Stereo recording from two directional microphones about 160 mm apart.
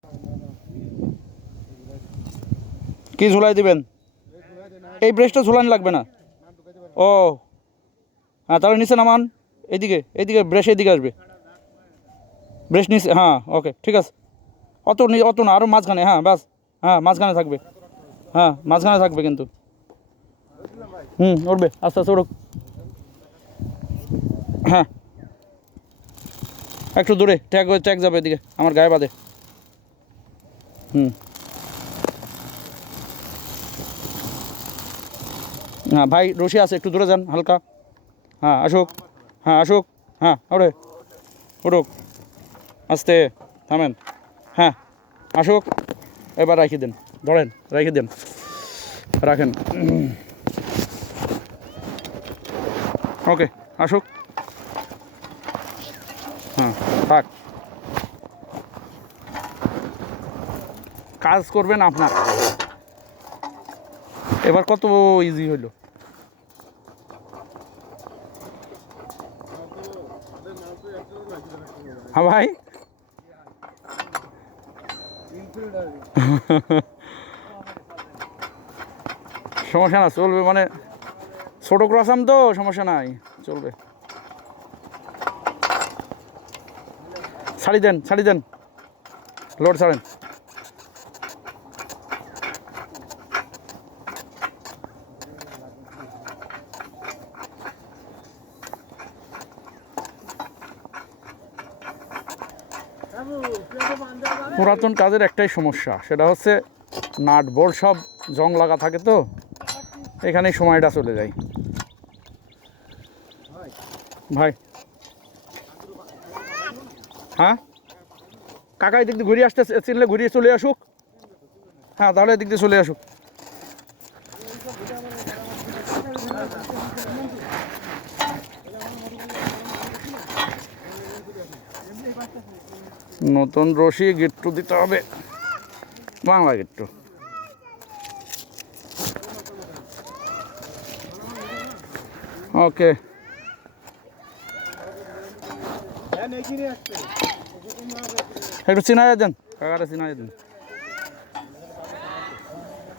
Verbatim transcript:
কি ঝুলাই দিবেন? এই ব্রেসটা ঝুলানি লাগবে না। ও হ্যাঁ, তাহলে নিচে নামান, এইদিকে এইদিকে ব্রেস এইদিকে আসবে, ব্রেস নিচে। হ্যাঁ ওকে ঠিক আছে, অত অত না, আরও মাঝখানে। হ্যাঁ ব্যাস, হ্যাঁ মাঝখানে থাকবে, হ্যাঁ মাঝখানে থাকবে কিন্তু। হুম উঠবে, আস্তে আস্তে উঠুক। হ্যাঁ একটু দূরে, ট্যাগ ট্যাগ যাবে এদিকে, আমার গায়ে বাঁধে। হুম হ্যাঁ ভাই, রশি আছে, একটু দূরে যান হালকা। হ্যাঁ আসুক, হ্যাঁ আসুক, হ্যাঁ ওরে উঠুক, আস্তে থামেন। হ্যাঁ আসুক, এবার রাখি দেন, ধরেন রেখে দেন, রাখেন। ওকে আসুক, হ্যাঁ থাক। কাজ করবেন আপনার। এবার কত ইজি হইল। হ্যাঁ ভাই, সমস্যা না, চলবে। মানে ছোটো ক্রসাম তো, সমস্যা নাই, চলবে। ছাড়ি দেন, ছাড়ি দেন, লোড ছাড়েন। পুরাতন কাজের একটাই সমস্যা, সেটা হচ্ছে নাট বোল্ট সব জং লাগা থাকে, তো এখানেই সময়টা চলে যায়। ভাই হ্যাঁ, কাকা এদিক দিয়ে ঘুরিয়ে আসতে চিনলে ঘুরিয়ে চলে আসুক। হ্যাঁ তাহলে এদিক দিয়ে চলে আসুক। নতুন রশি গিট্টু দিতে হবে, বাংলা গিট্টু। ওকে একটু চিনাইয়া দেন, কাকারে চিনাইয়া দেন।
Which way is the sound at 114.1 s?
80° left.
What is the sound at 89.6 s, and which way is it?
Speech, 90° left.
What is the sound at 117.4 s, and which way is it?
Speech, 90° left.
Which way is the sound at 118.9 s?
90° left.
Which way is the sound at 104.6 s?
90° left.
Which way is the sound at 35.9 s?
60° left (ahead or behind).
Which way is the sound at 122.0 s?
90° left.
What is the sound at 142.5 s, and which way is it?
Speech, 85° left.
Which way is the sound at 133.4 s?
90° left.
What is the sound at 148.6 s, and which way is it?
Speech, 90° left.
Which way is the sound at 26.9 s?
70° left (ahead or behind).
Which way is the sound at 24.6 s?
55° left (ahead or behind).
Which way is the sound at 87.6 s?
90° left.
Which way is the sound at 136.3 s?
90° left.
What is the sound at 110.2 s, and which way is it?
Speech, 90° left.